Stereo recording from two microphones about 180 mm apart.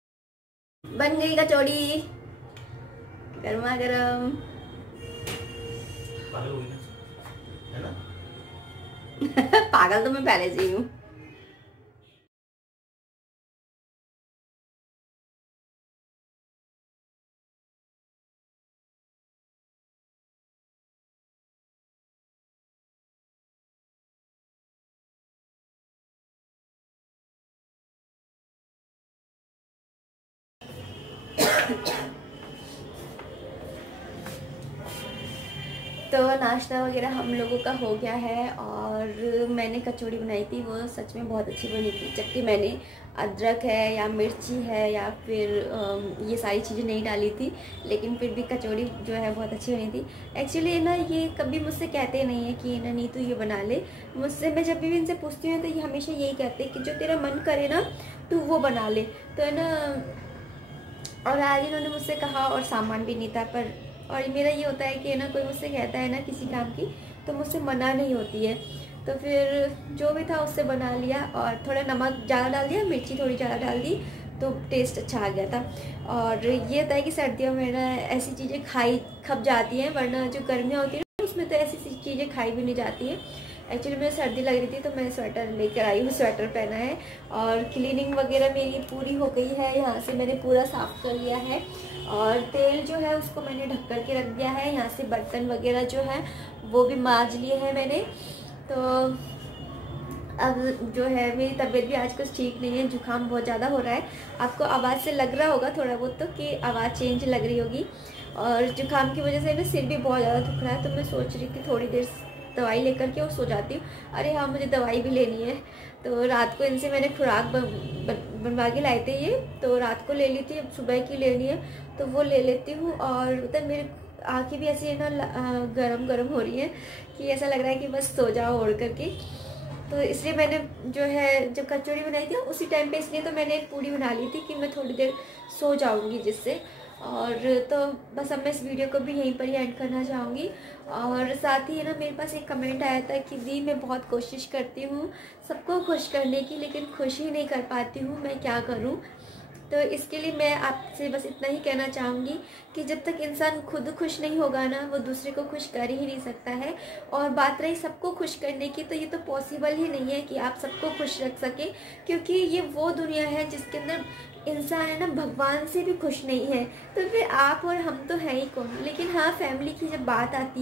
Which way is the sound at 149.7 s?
5° right (ahead or behind).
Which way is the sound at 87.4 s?
5° right (ahead or behind).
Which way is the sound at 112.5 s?
5° right (ahead or behind).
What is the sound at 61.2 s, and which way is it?
A woman's voice, centre (ahead or behind).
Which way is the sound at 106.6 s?
Centre (ahead or behind).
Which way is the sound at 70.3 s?
5° right (ahead or behind).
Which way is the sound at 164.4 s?
10° right (ahead or behind).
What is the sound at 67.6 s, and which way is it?
A woman's voice, 5° right (ahead or behind).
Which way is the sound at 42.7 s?
5° right (ahead or behind).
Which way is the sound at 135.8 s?
5° right (ahead or behind).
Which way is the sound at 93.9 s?
10° right (ahead or behind).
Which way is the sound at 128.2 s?
Centre (ahead or behind).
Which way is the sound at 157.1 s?
Centre (ahead or behind).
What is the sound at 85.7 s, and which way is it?
A woman's voice, 5° right (ahead or behind).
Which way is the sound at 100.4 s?
10° right (ahead or behind).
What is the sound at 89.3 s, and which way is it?
A woman's voice, 20° right (ahead or behind).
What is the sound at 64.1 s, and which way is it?
A woman's voice, 5° right (ahead or behind).